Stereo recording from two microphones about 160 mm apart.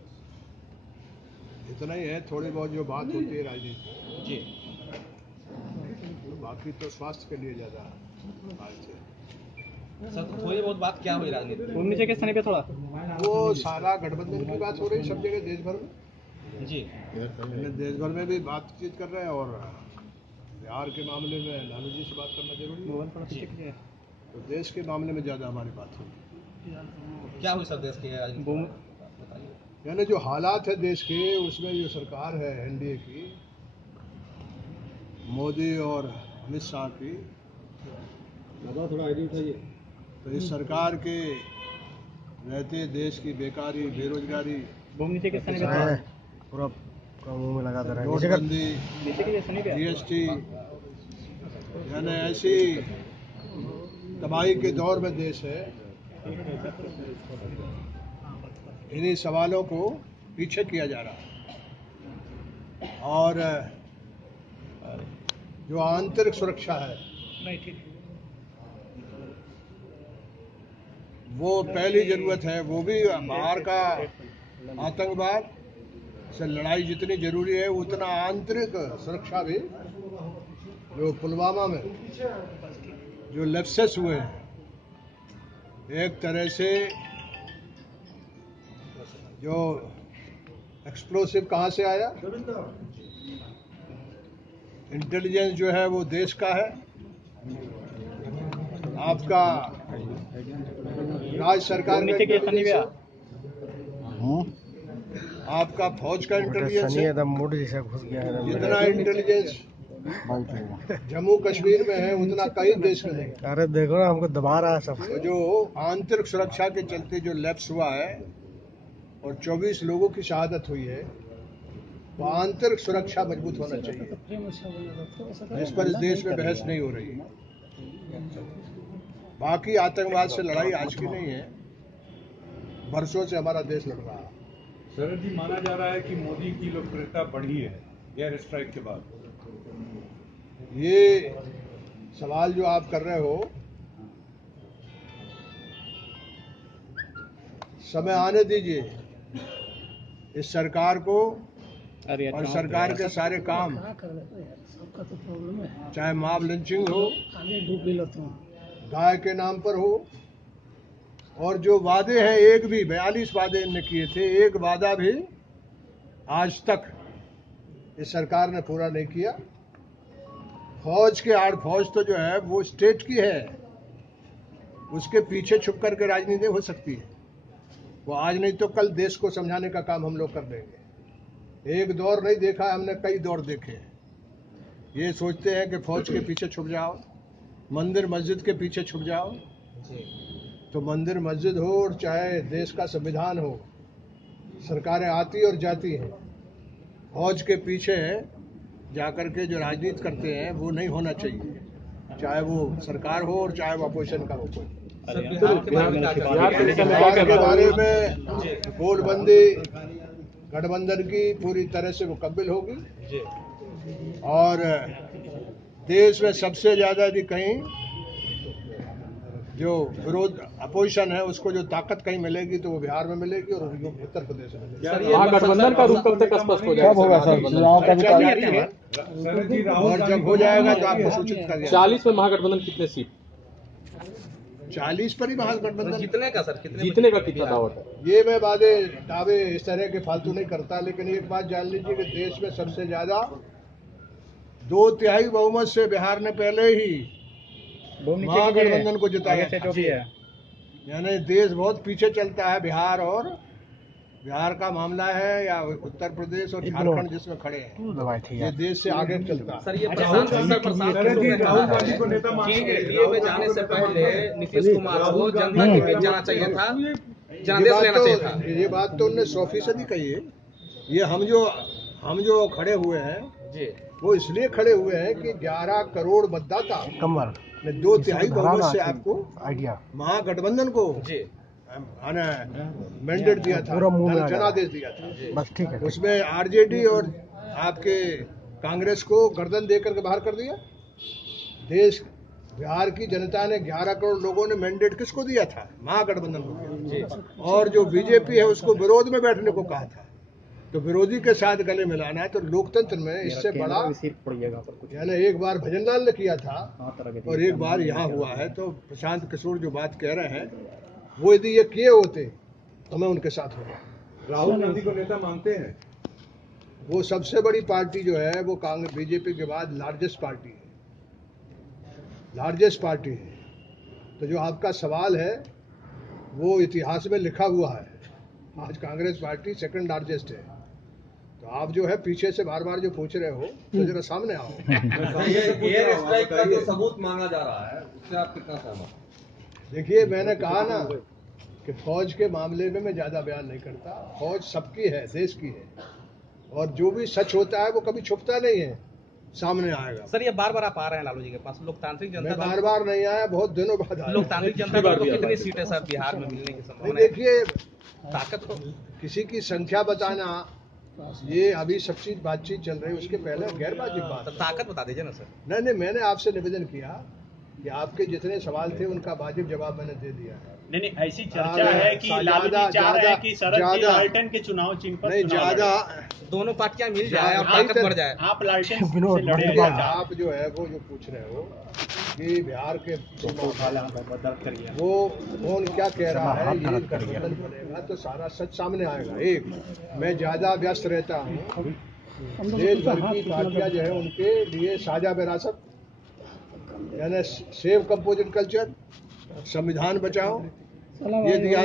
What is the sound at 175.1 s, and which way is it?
A man's voice, 10° left (ahead or behind).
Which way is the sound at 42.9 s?
5° left (ahead or behind).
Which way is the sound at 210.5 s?
5° right (ahead or behind).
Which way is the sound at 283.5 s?
5° left (ahead or behind).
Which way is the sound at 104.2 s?
15° left (ahead or behind).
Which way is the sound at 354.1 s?
15° right (ahead or behind).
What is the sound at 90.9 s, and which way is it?
A man's voice, centre (ahead or behind).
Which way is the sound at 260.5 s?
25° right (ahead or behind).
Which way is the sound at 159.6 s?
Centre (ahead or behind).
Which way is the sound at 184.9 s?
10° left (ahead or behind).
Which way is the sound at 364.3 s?
15° right (ahead or behind).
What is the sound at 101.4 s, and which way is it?
Speech, centre (ahead or behind).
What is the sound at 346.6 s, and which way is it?
A man's voice, centre (ahead or behind).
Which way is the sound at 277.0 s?
5° right (ahead or behind).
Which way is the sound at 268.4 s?
5° left (ahead or behind).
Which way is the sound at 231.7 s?
35° left (ahead or behind).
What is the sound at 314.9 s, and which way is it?
A man's voice, 60° right (ahead or behind).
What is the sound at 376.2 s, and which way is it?
A man's voice, 20° right (ahead or behind).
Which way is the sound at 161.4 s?
Centre (ahead or behind).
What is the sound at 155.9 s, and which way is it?
A man's voice, 10° left (ahead or behind).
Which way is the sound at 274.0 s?
10° left (ahead or behind).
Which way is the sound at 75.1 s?
10° left (ahead or behind).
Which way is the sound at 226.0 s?
40° left (ahead or behind).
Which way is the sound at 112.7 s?
30° right (ahead or behind).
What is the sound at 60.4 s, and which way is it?
A man's voice, 90° right.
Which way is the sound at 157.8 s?
25° right (ahead or behind).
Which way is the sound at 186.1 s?
10° left (ahead or behind).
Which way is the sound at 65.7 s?
Centre (ahead or behind).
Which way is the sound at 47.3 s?
15° right (ahead or behind).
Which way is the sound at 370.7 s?
40° right (ahead or behind).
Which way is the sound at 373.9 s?
45° right (ahead or behind).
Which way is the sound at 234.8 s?
15° left (ahead or behind).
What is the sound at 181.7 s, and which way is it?
A man's voice, centre (ahead or behind).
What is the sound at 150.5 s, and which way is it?
A man's voice, 5° left (ahead or behind).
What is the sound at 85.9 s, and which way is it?
Speech, 5° left (ahead or behind).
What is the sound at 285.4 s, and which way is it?
Speech, 15° right (ahead or behind).